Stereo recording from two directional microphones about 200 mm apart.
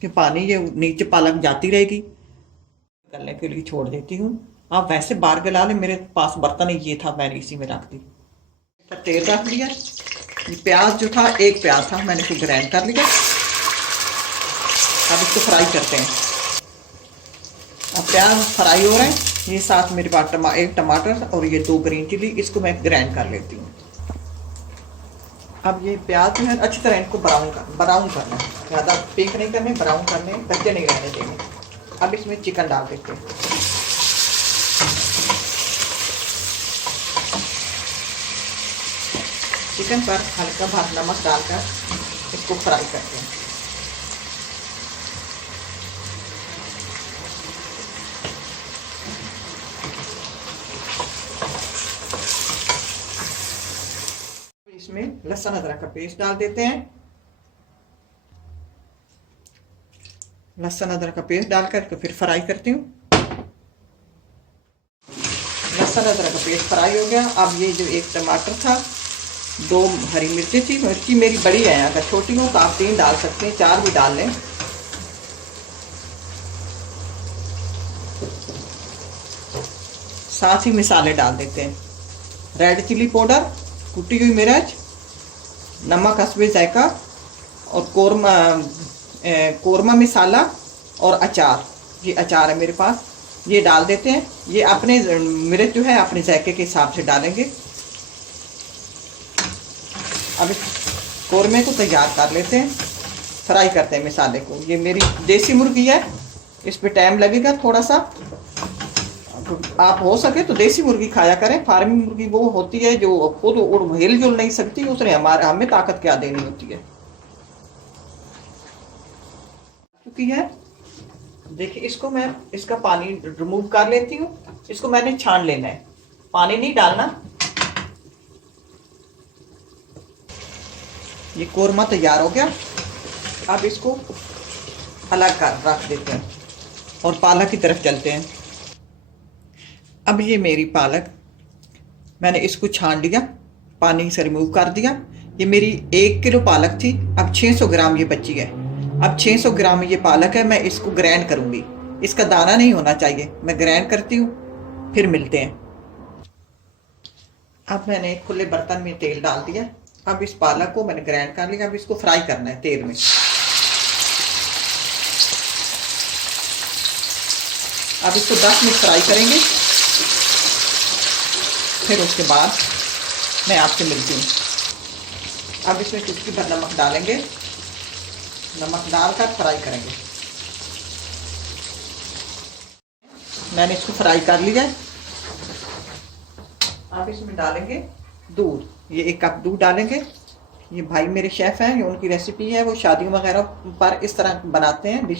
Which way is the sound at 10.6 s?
50° right (ahead or behind).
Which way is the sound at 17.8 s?
5° right (ahead or behind).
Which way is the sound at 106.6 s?
50° right (ahead or behind).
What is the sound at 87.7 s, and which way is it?
Speech, 50° right (ahead or behind).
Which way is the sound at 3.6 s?
30° right (ahead or behind).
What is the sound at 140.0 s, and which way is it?
Speech, 50° right (ahead or behind).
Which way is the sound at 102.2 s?
55° right (ahead or behind).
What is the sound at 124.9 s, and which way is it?
A woman's voice, 30° right (ahead or behind).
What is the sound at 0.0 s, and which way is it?
Speech, 50° right (ahead or behind).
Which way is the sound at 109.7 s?
50° right (ahead or behind).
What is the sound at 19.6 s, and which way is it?
Speech, 45° right (ahead or behind).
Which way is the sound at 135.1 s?
50° right (ahead or behind).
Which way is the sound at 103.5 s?
55° right (ahead or behind).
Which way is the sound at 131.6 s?
50° right (ahead or behind).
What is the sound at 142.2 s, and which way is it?
Speech, 50° right (ahead or behind).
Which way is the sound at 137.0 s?
50° right (ahead or behind).